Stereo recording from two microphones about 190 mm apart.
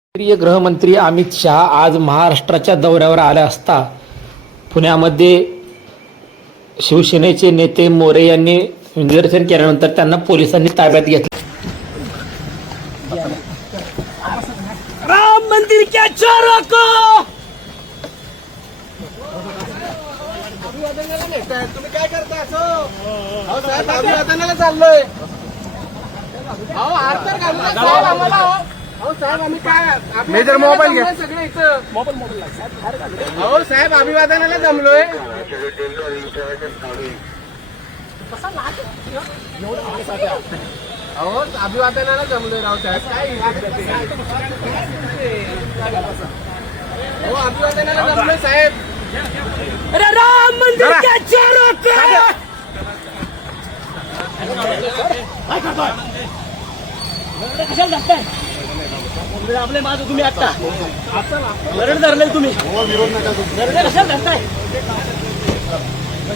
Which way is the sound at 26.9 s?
20° right (ahead or behind).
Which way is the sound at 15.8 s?
10° left (ahead or behind).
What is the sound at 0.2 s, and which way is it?
A man's voice, 20° right (ahead or behind).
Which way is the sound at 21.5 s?
25° right (ahead or behind).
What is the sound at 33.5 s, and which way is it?
Speech, 40° right (ahead or behind).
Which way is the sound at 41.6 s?
25° right (ahead or behind).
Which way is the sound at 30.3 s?
10° right (ahead or behind).